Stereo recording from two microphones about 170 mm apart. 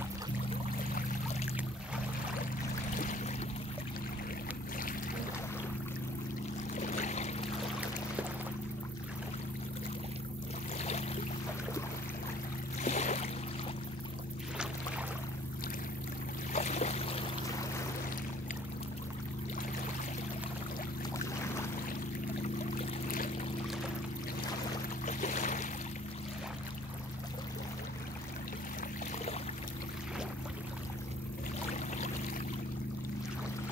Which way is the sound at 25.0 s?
45° left (ahead or behind).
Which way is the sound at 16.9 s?
35° left (ahead or behind).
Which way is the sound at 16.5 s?
40° left (ahead or behind).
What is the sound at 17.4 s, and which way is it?
Boat, 20° left (ahead or behind).